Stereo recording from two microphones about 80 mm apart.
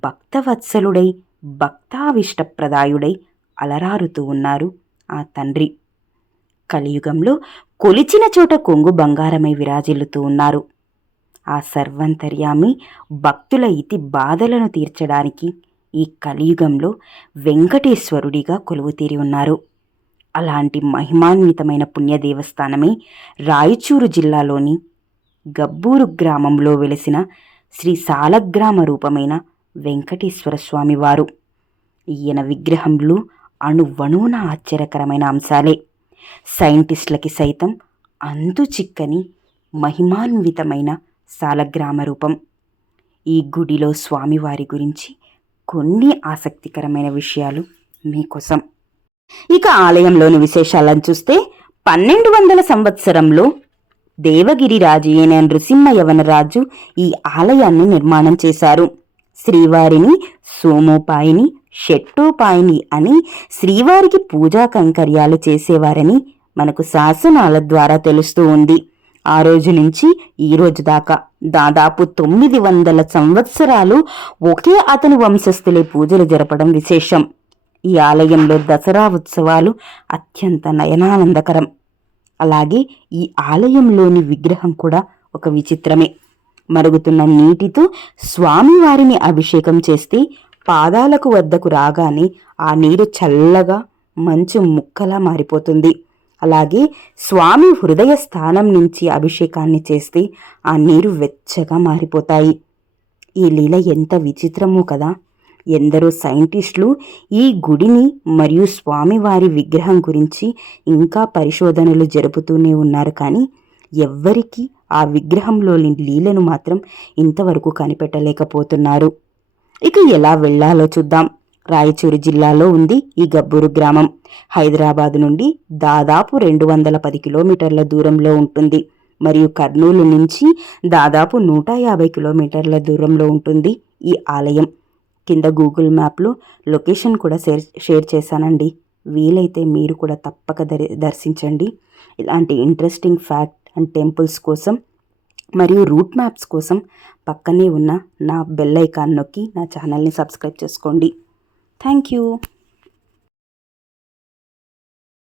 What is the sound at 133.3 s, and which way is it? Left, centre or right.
Speech, right.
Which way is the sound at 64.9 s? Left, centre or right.
Right.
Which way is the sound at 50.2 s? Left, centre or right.
Right.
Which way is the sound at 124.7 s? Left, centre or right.
Right.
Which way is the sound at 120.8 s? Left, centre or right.
Right.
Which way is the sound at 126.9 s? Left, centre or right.
Right.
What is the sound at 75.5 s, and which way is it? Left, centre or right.
Speech, right.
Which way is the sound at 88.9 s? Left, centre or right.
Right.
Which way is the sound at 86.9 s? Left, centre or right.
Right.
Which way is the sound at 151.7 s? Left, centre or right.
Right.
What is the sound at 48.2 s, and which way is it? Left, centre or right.
Speech, right.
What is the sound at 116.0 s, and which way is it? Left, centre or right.
Speech, right.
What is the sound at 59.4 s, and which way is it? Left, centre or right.
A woman's voice, right.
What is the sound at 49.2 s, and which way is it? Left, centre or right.
Speech, right.